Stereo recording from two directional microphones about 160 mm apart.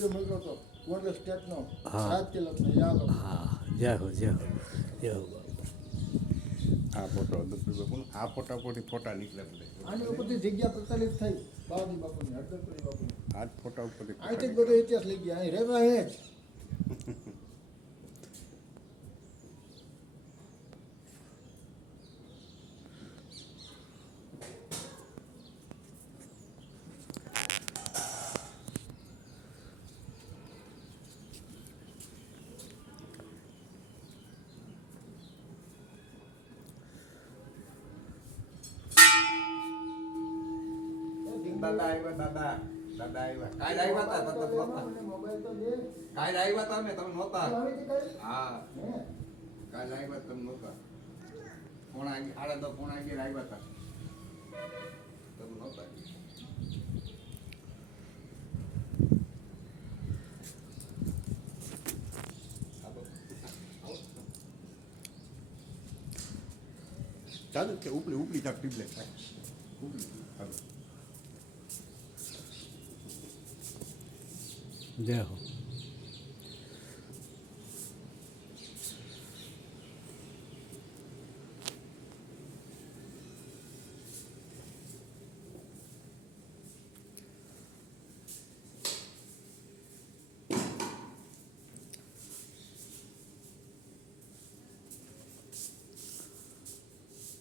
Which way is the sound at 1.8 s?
5° left (ahead or behind).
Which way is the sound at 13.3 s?
15° right (ahead or behind).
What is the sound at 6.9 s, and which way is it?
A man's voice, centre (ahead or behind).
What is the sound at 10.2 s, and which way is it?
A man's voice, 10° left (ahead or behind).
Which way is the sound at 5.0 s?
35° right (ahead or behind).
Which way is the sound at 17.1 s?
Centre (ahead or behind).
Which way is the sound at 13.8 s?
Centre (ahead or behind).